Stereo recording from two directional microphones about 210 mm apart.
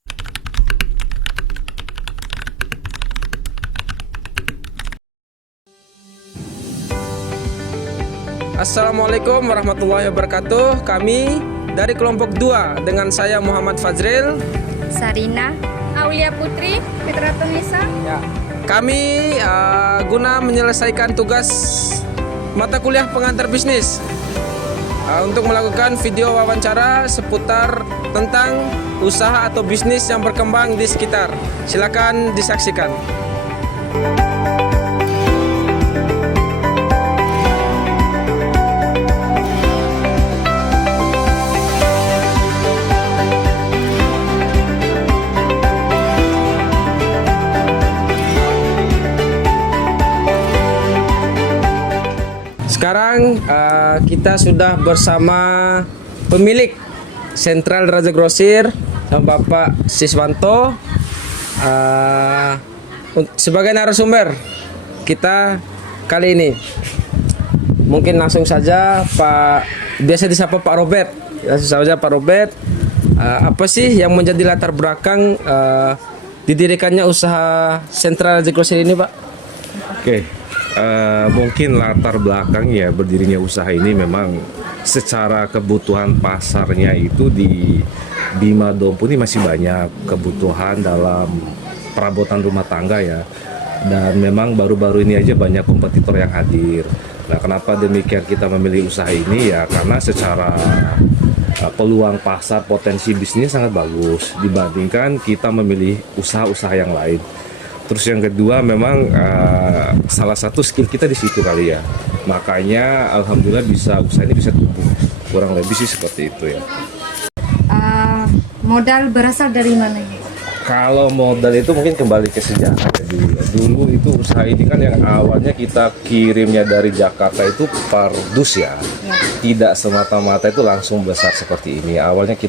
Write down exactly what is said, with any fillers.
Assalamualaikum warahmatullahi wabarakatuh. Kami dari kelompok dua dengan saya Muhammad Fazril, Sarina, Aulia Putri, Fitra Tunisa. Ya. Kami uh, guna menyelesaikan tugas mata kuliah pengantar bisnis uh, untuk melakukan video wawancara seputar tentang usaha atau bisnis yang berkembang di sekitar. Silakan disaksikan. Sekarang uh, kita sudah bersama pemilik Sentral Raja Grosir, sama Bapak Siswanto uh, sebagai narasumber kita kali ini. Mungkin langsung saja Pak, biasa disapa Pak Robert. Langsung saja Pak Robert, uh, apa sih yang menjadi latar belakang uh, didirikannya usaha Sentral Raja Grosir ini, Pak? Oke. Okay. Uh, mungkin latar belakang ya berdirinya usaha ini memang secara kebutuhan pasarnya itu di Bima Dompu ini masih banyak kebutuhan dalam perabotan rumah tangga ya, dan memang baru-baru ini aja banyak kompetitor yang hadir. Nah, kenapa demikian kita memilih usaha ini ya karena secara uh, peluang pasar potensi bisnisnya sangat bagus dibandingkan kita memilih usaha-usaha yang lain. Terus yang kedua memang uh, salah satu skill kita di situ kali ya, makanya alhamdulillah bisa usaha ini bisa tumbuh, kurang lebih sih seperti itu ya. Uh, modal berasal dari mana ya? Kalau modal itu mungkin kembali ke sejarah ya dulu. Dulu itu usaha ini kan yang awalnya kita kirimnya dari Jakarta itu per dus ya, ya. Tidak semata-mata itu langsung besar seperti ini. Awalnya kita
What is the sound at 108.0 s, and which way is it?
Speech, 55° right (ahead or behind).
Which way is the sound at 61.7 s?
45° right (ahead or behind).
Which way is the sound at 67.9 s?
35° right (ahead or behind).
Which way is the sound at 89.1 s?
55° right (ahead or behind).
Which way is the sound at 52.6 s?
35° right (ahead or behind).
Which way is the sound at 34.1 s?
Centre (ahead or behind).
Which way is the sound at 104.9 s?
55° right (ahead or behind).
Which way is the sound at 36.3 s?
Centre (ahead or behind).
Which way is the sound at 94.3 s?
55° right (ahead or behind).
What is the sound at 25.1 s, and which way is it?
Speech, 50° right (ahead or behind).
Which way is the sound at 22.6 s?
50° right (ahead or behind).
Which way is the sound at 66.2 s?
40° right (ahead or behind).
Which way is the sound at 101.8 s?
55° right (ahead or behind).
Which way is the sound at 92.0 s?
55° right (ahead or behind).